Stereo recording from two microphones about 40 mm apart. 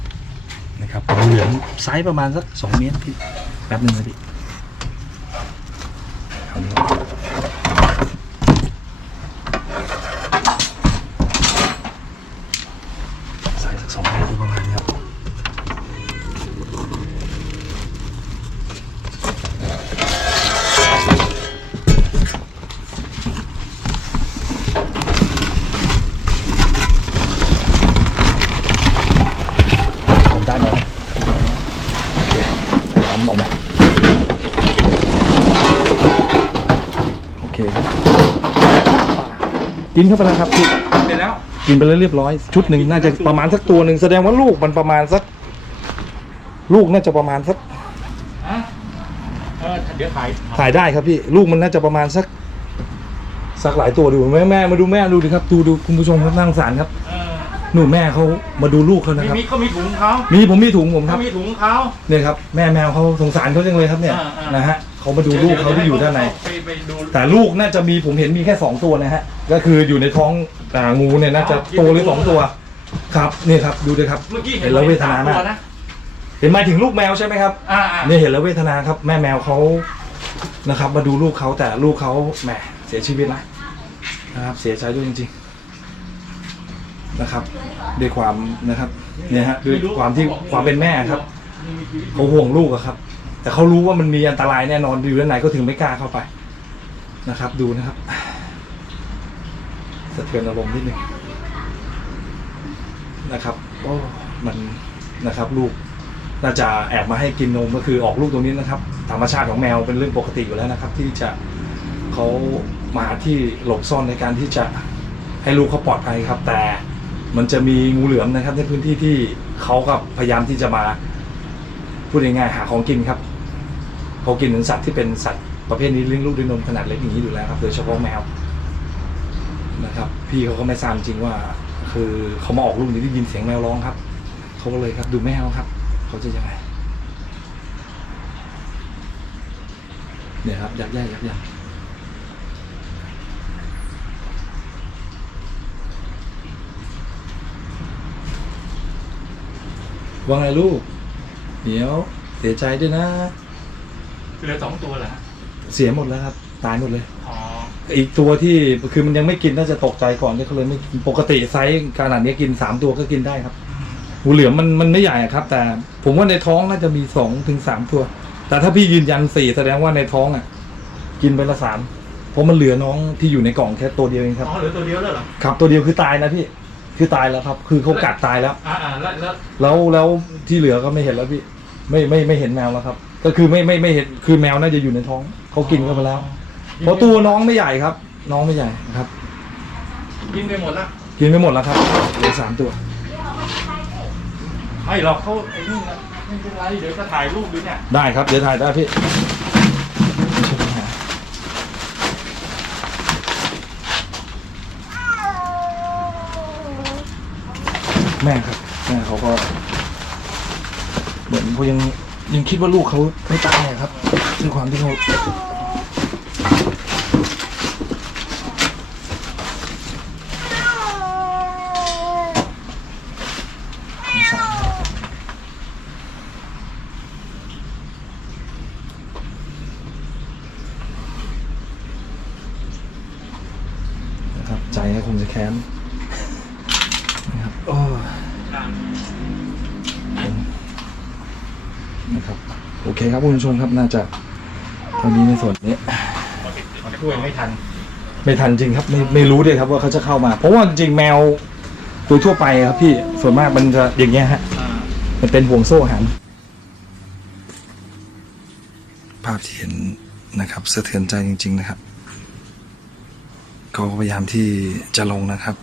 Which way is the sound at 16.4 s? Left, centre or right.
Centre.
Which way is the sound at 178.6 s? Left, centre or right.
Right.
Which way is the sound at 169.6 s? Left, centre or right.
Right.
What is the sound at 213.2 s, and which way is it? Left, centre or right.
Speech, centre.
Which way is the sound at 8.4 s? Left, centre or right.
Centre.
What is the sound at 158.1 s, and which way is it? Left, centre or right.
Speech, right.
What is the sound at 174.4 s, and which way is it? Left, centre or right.
Speech, right.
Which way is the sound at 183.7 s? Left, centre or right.
Right.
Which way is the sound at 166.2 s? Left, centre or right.
Right.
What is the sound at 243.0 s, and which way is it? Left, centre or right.
Speech, right.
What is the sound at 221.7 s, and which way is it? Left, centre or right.
Cat, centre.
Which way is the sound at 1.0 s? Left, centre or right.
Right.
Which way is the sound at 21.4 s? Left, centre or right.
Right.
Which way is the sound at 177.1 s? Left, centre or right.
Right.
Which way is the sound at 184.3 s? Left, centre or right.
Right.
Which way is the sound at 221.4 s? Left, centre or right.
Right.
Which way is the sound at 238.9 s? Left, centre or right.
Right.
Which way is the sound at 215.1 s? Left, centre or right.
Right.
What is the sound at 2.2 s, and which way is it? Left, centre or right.
Speech, right.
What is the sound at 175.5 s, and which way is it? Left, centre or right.
Speech, right.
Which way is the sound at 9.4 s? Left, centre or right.
Centre.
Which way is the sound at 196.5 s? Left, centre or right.
Right.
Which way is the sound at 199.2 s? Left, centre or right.
Right.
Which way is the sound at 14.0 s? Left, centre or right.
Right.